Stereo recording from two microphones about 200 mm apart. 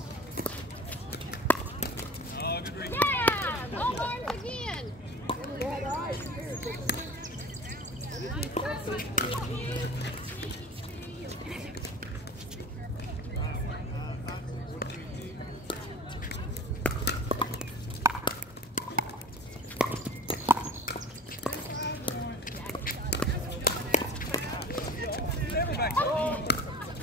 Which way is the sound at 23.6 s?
50° left (ahead or behind).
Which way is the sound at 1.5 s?
10° left (ahead or behind).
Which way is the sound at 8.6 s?
30° left (ahead or behind).